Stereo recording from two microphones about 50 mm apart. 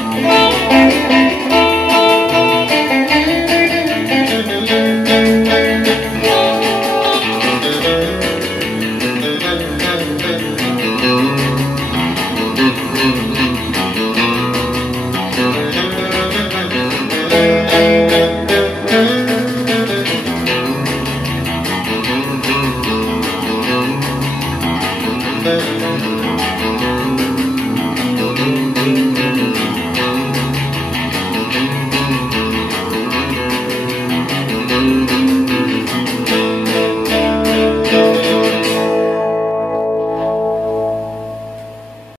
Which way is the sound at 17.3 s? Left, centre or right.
Centre.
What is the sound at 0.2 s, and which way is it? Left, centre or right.
Music, centre.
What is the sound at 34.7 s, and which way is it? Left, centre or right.
Music, centre.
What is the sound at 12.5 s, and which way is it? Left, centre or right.
Music, centre.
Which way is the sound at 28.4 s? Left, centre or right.
Centre.